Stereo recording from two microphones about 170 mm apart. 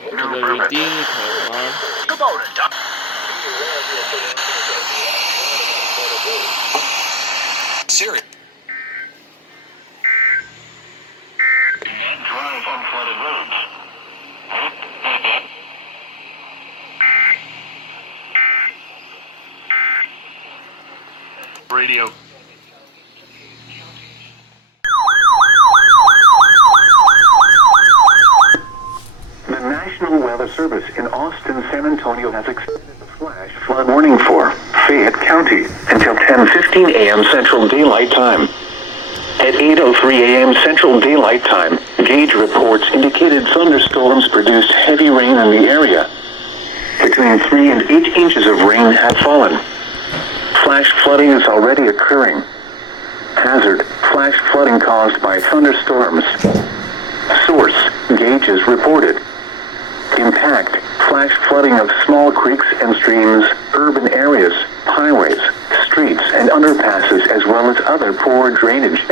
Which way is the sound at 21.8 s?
45° right (ahead or behind).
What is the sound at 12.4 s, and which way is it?
Radio, centre (ahead or behind).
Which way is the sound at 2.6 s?
30° right (ahead or behind).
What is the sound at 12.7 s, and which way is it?
Radio, 20° right (ahead or behind).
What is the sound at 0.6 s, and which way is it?
Speech, 10° right (ahead or behind).